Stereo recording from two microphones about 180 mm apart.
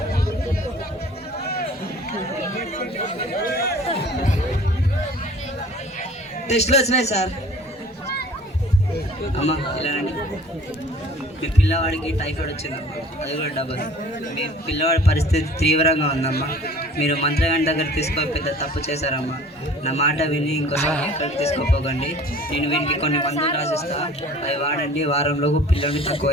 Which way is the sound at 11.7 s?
35° left (ahead or behind).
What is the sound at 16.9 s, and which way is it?
Speech, 60° left (ahead or behind).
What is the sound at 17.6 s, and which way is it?
Speech, 35° left (ahead or behind).